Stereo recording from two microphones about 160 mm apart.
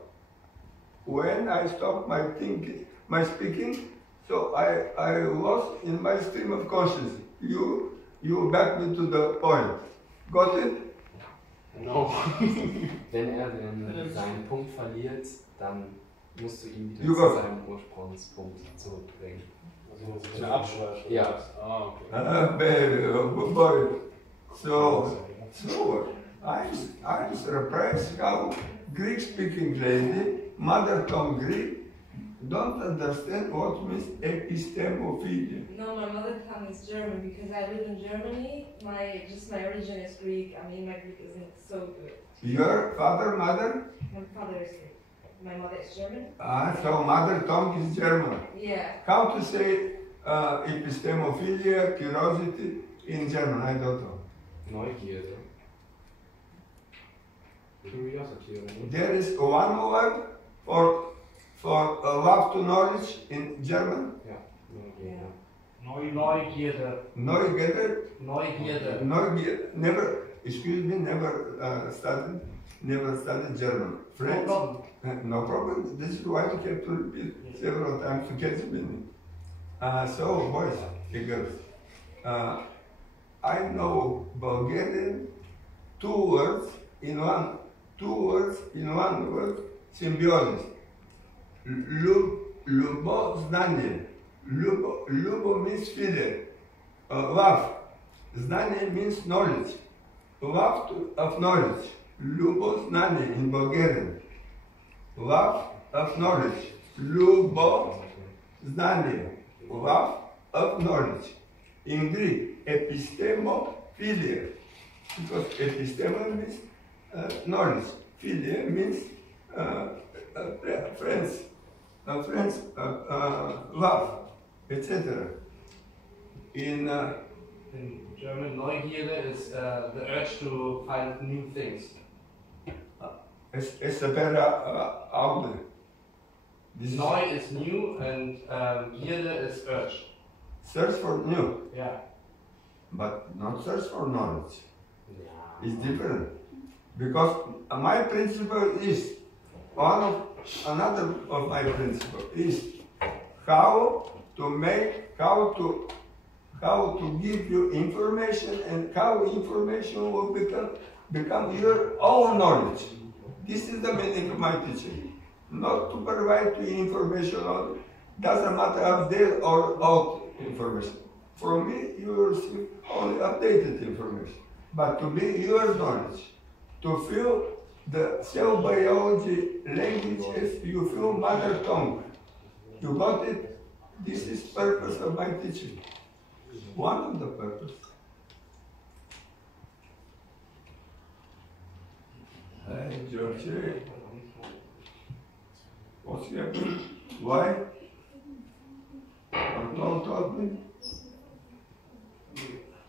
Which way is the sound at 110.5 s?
15° left (ahead or behind).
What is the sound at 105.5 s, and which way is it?
Speech, 15° left (ahead or behind).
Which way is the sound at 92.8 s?
15° left (ahead or behind).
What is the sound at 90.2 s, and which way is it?
Speech, 15° left (ahead or behind).